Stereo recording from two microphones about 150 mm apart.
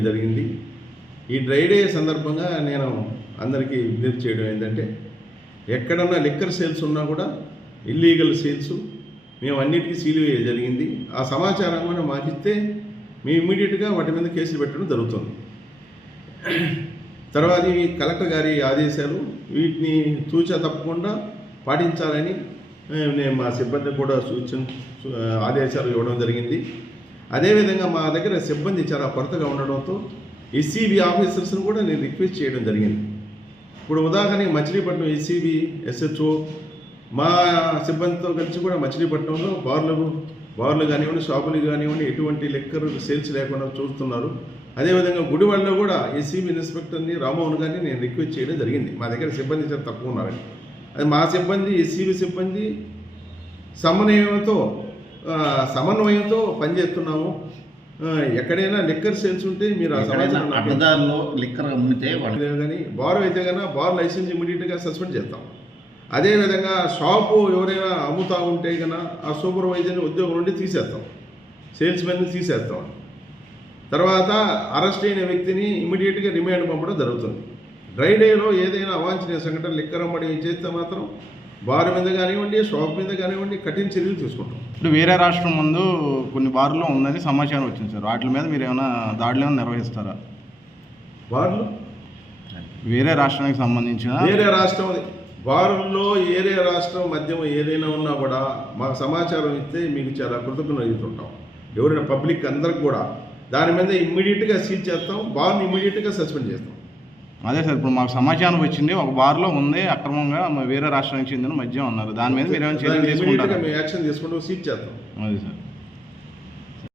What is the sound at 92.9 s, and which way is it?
A man's voice, 20° left (ahead or behind).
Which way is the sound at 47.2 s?
10° left (ahead or behind).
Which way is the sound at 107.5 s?
25° left (ahead or behind).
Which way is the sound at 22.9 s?
10° left (ahead or behind).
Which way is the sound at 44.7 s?
10° left (ahead or behind).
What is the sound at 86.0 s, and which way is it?
A man's voice, 5° left (ahead or behind).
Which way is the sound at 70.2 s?
10° left (ahead or behind).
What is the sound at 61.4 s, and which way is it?
A man's voice, 45° right (ahead or behind).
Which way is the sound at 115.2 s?
25° left (ahead or behind).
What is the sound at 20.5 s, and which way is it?
A man's voice, 10° left (ahead or behind).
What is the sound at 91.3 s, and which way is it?
A man's voice, 15° left (ahead or behind).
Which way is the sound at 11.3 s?
10° left (ahead or behind).